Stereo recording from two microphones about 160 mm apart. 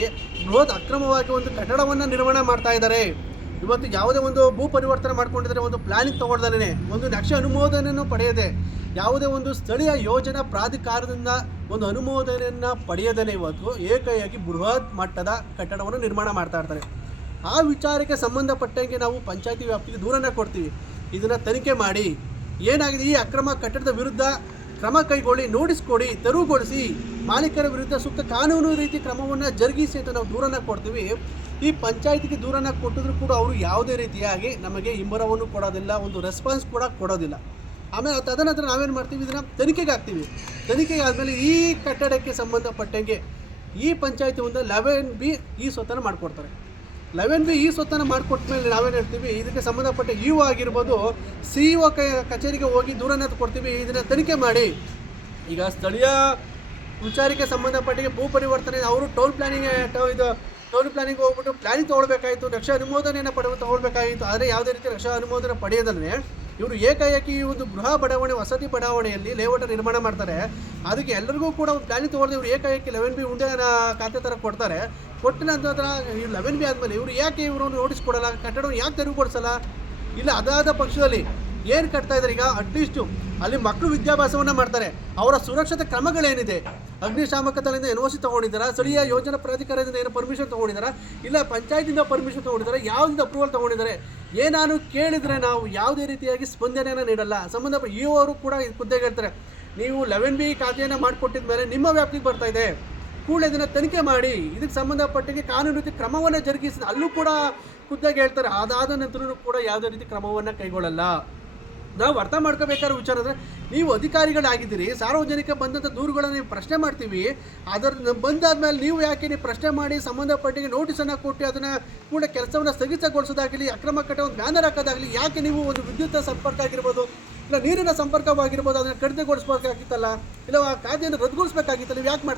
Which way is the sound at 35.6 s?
35° right (ahead or behind).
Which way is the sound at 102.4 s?
15° right (ahead or behind).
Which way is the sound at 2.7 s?
10° right (ahead or behind).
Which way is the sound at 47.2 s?
35° right (ahead or behind).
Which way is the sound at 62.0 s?
10° right (ahead or behind).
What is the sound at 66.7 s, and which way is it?
Speech, 35° right (ahead or behind).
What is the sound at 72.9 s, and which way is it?
Speech, 15° right (ahead or behind).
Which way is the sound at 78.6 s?
35° right (ahead or behind).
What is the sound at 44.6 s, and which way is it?
Speech, 35° right (ahead or behind).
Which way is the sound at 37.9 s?
30° right (ahead or behind).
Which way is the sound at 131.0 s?
35° right (ahead or behind).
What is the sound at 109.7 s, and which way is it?
A man's voice, 40° right (ahead or behind).